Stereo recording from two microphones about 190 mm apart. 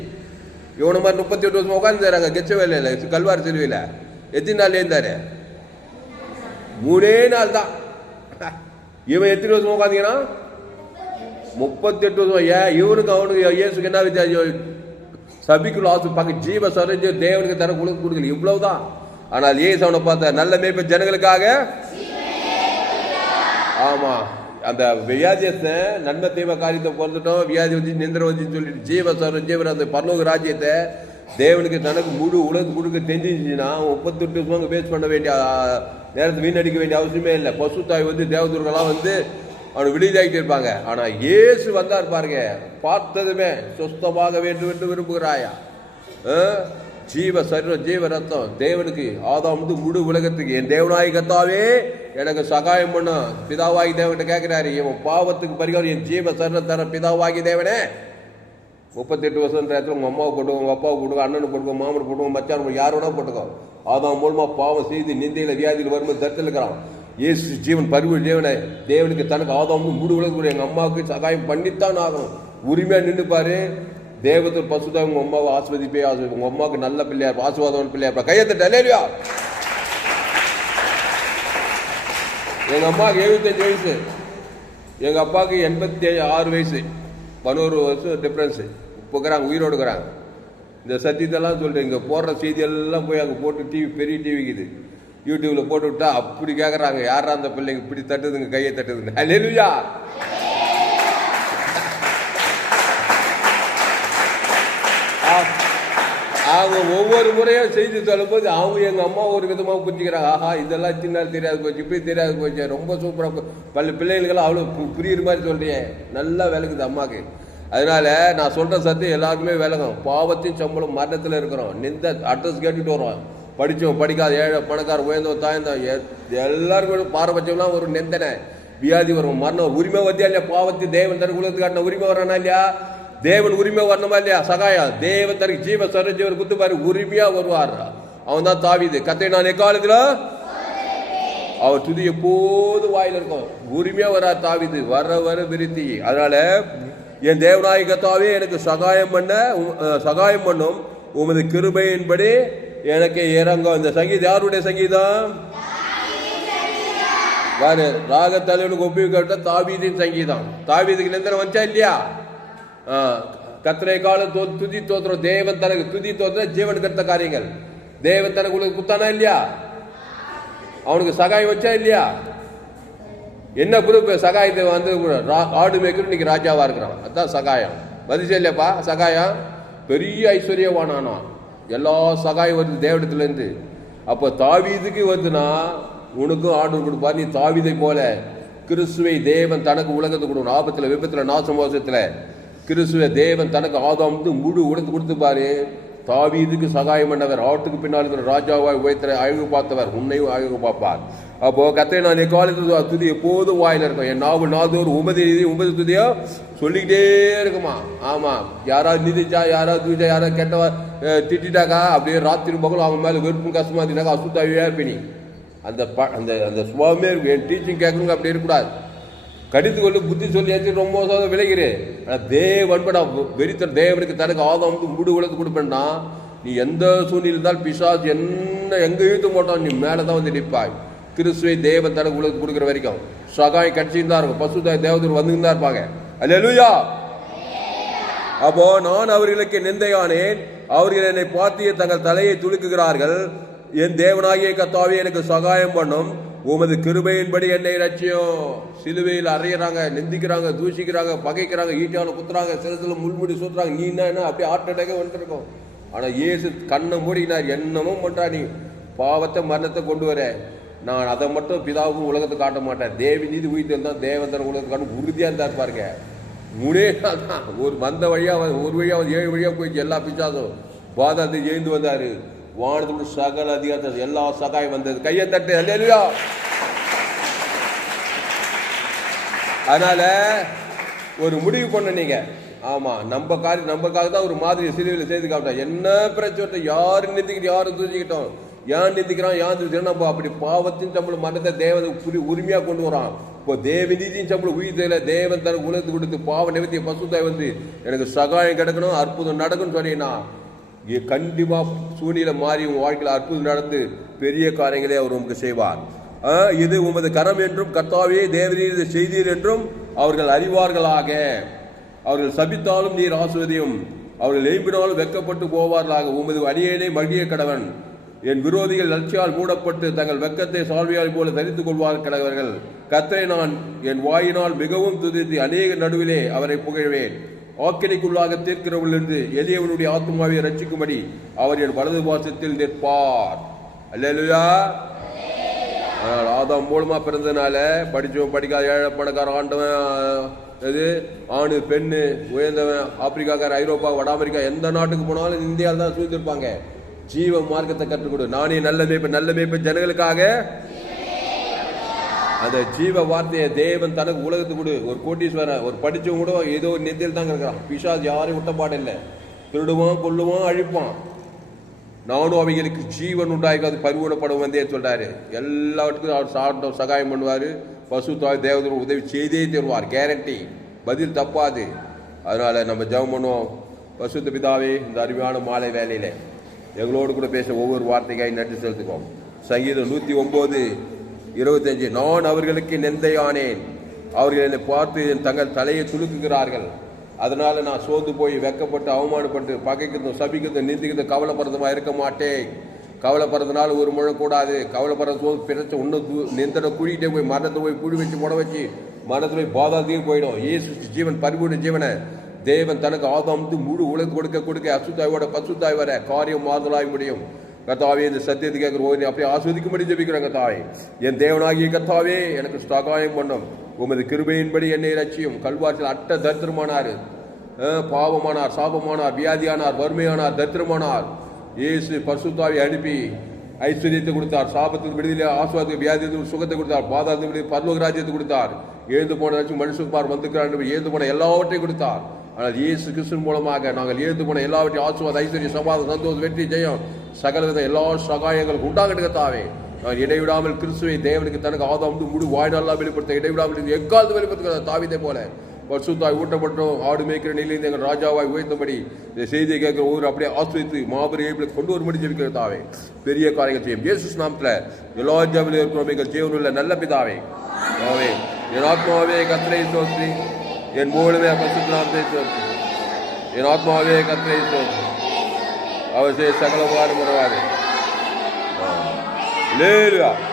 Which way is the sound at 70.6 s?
10° right (ahead or behind).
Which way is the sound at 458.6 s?
5° right (ahead or behind).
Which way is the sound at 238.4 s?
15° right (ahead or behind).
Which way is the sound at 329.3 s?
10° right (ahead or behind).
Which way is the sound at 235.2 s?
5° right (ahead or behind).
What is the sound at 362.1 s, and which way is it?
A man's voice, 5° right (ahead or behind).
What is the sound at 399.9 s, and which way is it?
A man's voice, 10° right (ahead or behind).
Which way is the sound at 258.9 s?
15° right (ahead or behind).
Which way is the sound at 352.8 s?
10° right (ahead or behind).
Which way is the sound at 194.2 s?
10° left (ahead or behind).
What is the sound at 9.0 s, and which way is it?
A man's voice, 10° right (ahead or behind).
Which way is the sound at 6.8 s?
10° right (ahead or behind).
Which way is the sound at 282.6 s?
10° right (ahead or behind).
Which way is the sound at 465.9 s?
5° right (ahead or behind).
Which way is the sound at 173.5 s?
10° right (ahead or behind).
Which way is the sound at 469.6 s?
5° right (ahead or behind).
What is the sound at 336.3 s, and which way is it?
A man's voice, 15° right (ahead or behind).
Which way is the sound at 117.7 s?
5° right (ahead or behind).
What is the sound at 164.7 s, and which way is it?
A man's voice, 10° right (ahead or behind).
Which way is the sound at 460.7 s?
5° right (ahead or behind).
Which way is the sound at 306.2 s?
15° right (ahead or behind).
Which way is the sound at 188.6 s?
15° right (ahead or behind).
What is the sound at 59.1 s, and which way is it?
A man's voice, 10° right (ahead or behind).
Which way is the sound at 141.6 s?
5° right (ahead or behind).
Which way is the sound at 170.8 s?
10° right (ahead or behind).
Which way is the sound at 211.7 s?
5° right (ahead or behind).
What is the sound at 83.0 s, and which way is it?
A man's voice, 10° right (ahead or behind).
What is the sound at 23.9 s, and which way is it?
A man's voice, 10° right (ahead or behind).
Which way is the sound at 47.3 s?
5° right (ahead or behind).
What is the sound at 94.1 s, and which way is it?
A man's voice, 10° right (ahead or behind).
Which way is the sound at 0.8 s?
10° right (ahead or behind).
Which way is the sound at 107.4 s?
5° right (ahead or behind).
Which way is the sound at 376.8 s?
10° right (ahead or behind).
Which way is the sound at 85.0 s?
10° right (ahead or behind).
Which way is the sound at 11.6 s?
10° right (ahead or behind).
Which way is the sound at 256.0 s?
10° right (ahead or behind).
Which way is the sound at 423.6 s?
10° right (ahead or behind).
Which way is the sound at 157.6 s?
20° right (ahead or behind).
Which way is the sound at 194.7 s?
15° right (ahead or behind).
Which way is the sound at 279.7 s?
5° right (ahead or behind).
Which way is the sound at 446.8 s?
10° right (ahead or behind).